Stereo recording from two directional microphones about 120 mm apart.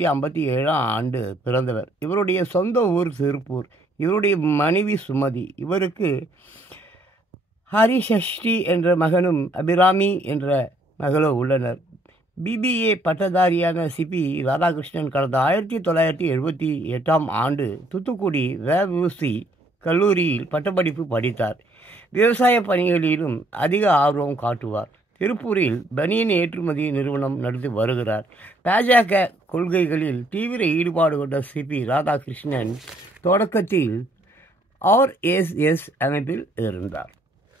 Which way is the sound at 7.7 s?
15° left (ahead or behind).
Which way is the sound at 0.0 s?
20° left (ahead or behind).